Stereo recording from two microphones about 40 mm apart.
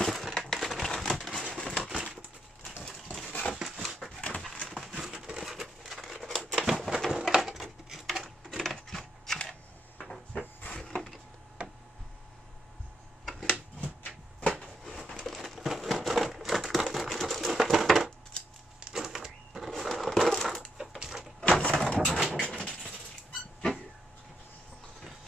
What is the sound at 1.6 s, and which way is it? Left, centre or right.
Crumpling, centre.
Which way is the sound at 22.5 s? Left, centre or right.
Left.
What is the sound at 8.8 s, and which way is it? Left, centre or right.
Typing, centre.